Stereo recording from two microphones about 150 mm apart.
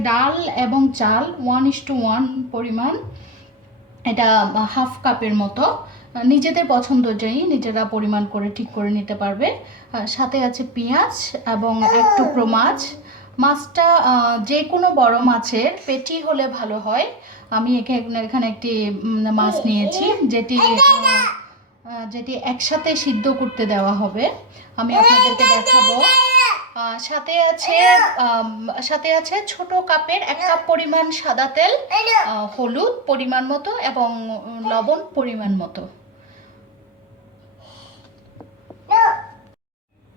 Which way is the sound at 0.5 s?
65° right (ahead or behind).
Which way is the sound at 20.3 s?
70° right (ahead or behind).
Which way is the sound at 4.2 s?
65° right (ahead or behind).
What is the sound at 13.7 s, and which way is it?
A woman's voice, 75° right (ahead or behind).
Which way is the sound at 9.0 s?
75° right (ahead or behind).